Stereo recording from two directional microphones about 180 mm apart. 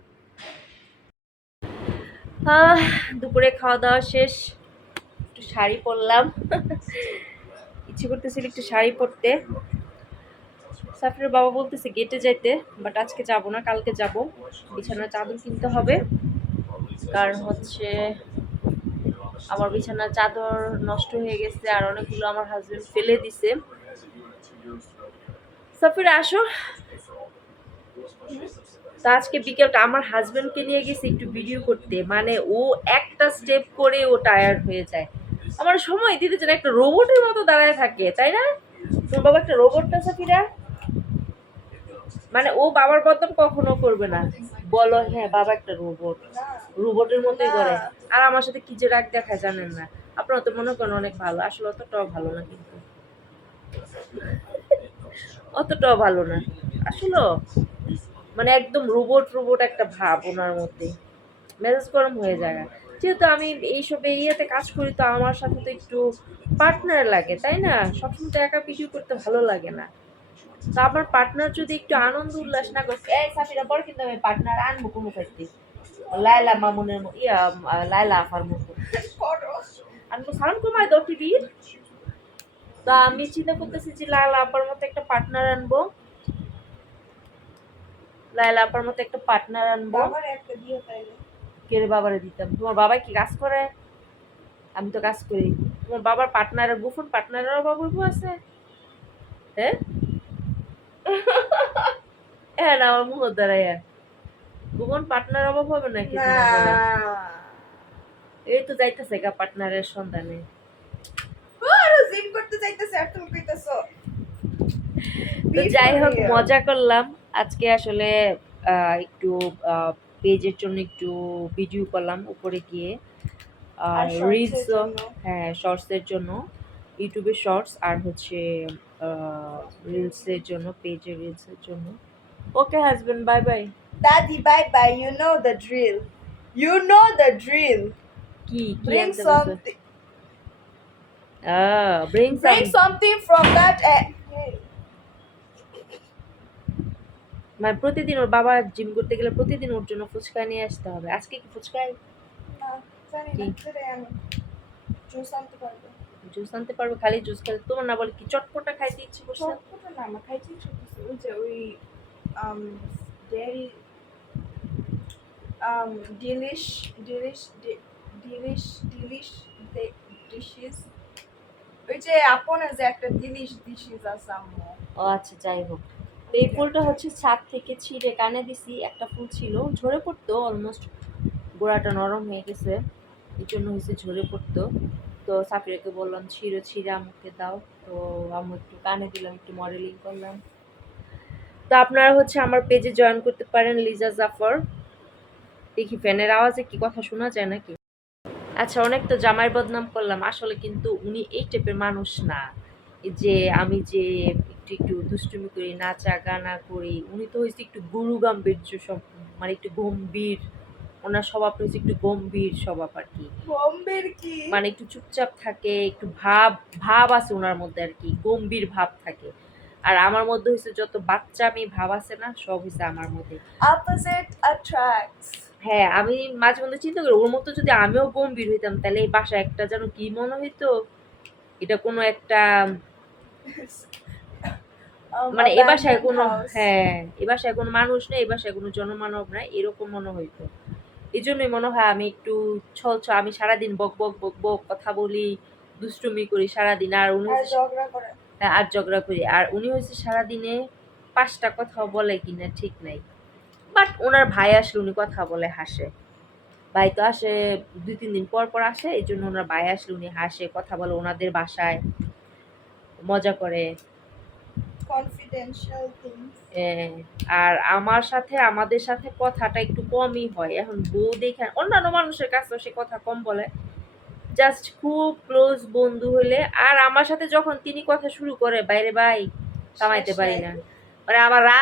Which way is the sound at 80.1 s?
10° right (ahead or behind).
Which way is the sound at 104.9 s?
10° right (ahead or behind).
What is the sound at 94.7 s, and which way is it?
Speech, 15° right (ahead or behind).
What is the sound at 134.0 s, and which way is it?
A woman's voice, 20° left (ahead or behind).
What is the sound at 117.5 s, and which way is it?
Speech, 5° right (ahead or behind).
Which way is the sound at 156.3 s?
5° right (ahead or behind).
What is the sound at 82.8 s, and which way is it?
A woman's voice, 20° right (ahead or behind).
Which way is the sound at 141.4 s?
10° right (ahead or behind).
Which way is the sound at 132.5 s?
20° right (ahead or behind).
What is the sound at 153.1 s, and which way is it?
Speech, 25° left (ahead or behind).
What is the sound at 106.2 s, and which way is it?
Speech, 15° left (ahead or behind).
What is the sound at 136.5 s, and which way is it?
A woman's voice, 40° left (ahead or behind).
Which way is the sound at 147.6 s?
5° right (ahead or behind).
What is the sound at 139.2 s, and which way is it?
A woman's voice, 15° left (ahead or behind).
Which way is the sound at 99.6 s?
5° right (ahead or behind).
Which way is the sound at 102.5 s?
10° right (ahead or behind).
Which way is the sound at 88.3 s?
5° right (ahead or behind).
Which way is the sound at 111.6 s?
15° left (ahead or behind).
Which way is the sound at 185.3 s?
15° right (ahead or behind).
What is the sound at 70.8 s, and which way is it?
A woman's voice, 15° right (ahead or behind).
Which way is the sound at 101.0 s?
10° right (ahead or behind).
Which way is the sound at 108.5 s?
15° right (ahead or behind).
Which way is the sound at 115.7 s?
10° right (ahead or behind).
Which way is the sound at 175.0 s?
25° right (ahead or behind).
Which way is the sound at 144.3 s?
20° left (ahead or behind).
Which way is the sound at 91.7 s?
15° right (ahead or behind).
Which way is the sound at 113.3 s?
15° left (ahead or behind).